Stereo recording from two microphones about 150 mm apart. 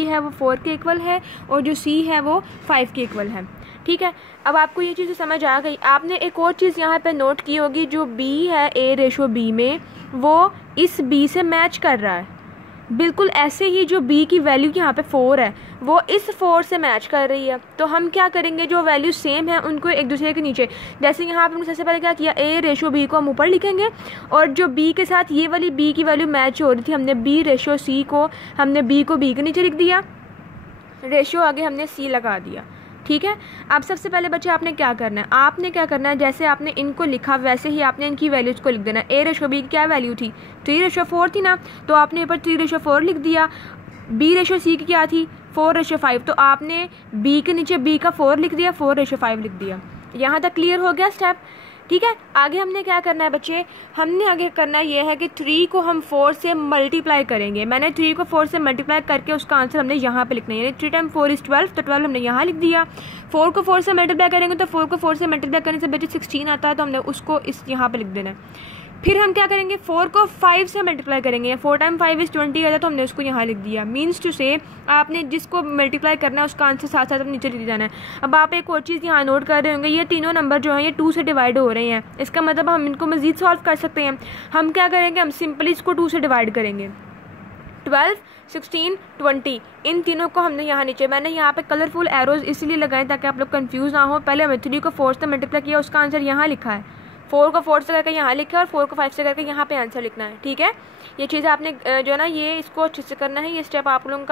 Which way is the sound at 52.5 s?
35° right (ahead or behind).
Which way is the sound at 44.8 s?
35° right (ahead or behind).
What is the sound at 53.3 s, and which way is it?
Speech, 55° right (ahead or behind).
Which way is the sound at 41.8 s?
30° right (ahead or behind).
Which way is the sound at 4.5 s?
35° right (ahead or behind).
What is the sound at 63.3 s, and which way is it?
A woman's voice, 60° right (ahead or behind).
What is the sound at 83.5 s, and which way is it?
A woman's voice, 40° right (ahead or behind).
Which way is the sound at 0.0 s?
35° right (ahead or behind).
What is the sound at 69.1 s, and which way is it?
A woman's voice, 55° right (ahead or behind).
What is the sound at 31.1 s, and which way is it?
A woman's voice, 25° right (ahead or behind).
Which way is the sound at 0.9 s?
55° right (ahead or behind).